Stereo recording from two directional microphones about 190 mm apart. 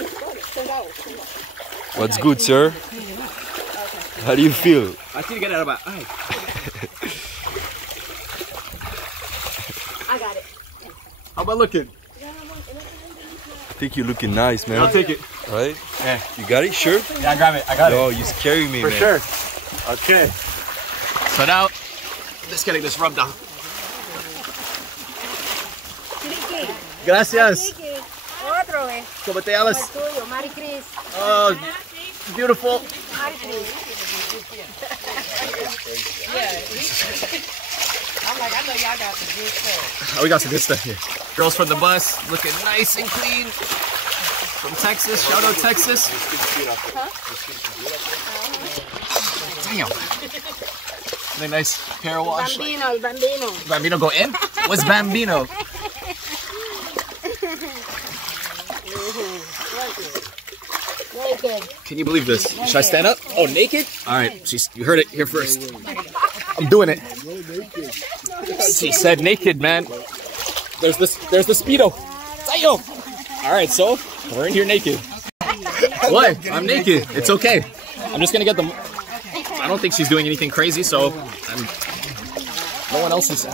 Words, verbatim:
What's good, sir? How do you feel? I need to get out of my eye. I got it. How about looking? I think you're looking nice, man. I'll take it. Right? Yeah. You got it? Sure? Yeah, I got it. I got Yo, it. Yo, you scary me, For man. For sure. Okay. So now, let's get this rubbed down. Gracias. ¿Cómo te llamas? Maricris. Oh, beautiful. Maricris. I'm like, I know y'all got some good stuff. Oh, we got some good stuff here. Girls from the bus, looking nice and clean. From Texas, shout out Texas. Huh? Damn. Really nice hair wash. Bambino, Bambino. Bambino go in? What's Bambino? Naked. Can you believe this? Naked. Should I stand up? Oh, naked? All right, she's, you heard it here first. I'm doing it. She said naked, man. There's this. There's the Speedo. Damn. All right, so we're in here naked. What? I'm naked. It's okay. I'm just gonna get them. I don't think she's doing anything crazy, so I'm. No one else is.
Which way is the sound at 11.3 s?
20° left (ahead or behind).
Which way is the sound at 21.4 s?
5° left (ahead or behind).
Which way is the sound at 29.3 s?
5° left (ahead or behind).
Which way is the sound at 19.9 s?
15° right (ahead or behind).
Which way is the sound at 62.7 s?
10° right (ahead or behind).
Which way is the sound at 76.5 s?
5° right (ahead or behind).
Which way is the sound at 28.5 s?
5° right (ahead or behind).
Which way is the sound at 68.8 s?
Centre (ahead or behind).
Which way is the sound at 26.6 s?
Centre (ahead or behind).